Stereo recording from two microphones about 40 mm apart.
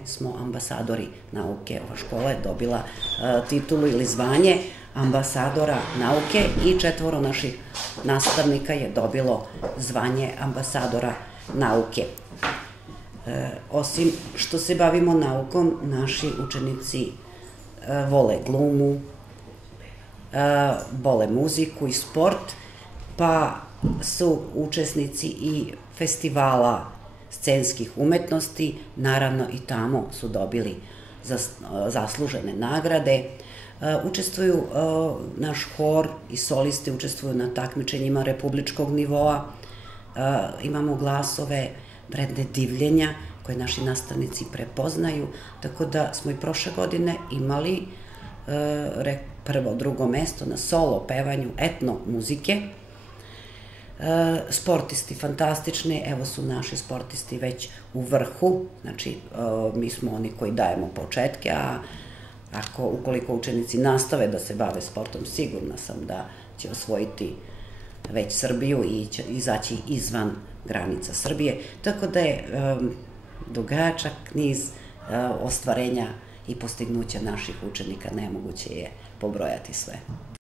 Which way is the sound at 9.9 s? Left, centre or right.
Left.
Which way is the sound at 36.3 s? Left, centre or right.
Left.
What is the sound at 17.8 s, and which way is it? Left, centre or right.
Speech, left.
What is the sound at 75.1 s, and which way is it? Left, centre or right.
Speech, left.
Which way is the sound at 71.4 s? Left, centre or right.
Left.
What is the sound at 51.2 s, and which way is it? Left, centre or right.
Speech, left.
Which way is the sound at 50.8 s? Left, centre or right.
Left.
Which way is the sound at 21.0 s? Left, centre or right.
Left.